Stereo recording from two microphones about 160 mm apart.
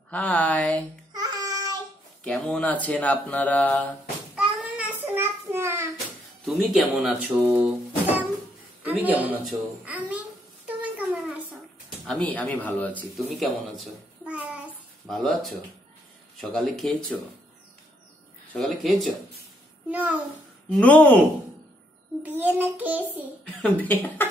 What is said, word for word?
High high কেমন আছেন আপনারা? কেমন আছেন আপনারা? তুমি কেমন আছো? তুমি কেমন আছো? আমি তুমি কেমন আছো? আমি আমি ভালো আছি। তুমি কেমন আছো? ভালো আছি। ভালো আছো? সকালে খেয়েছো? সকালে খেয়েছো? নো নো বিয়ে না খেয়েছি।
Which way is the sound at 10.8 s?
10° right (ahead or behind).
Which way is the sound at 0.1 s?
10° left (ahead or behind).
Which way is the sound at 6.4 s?
Centre (ahead or behind).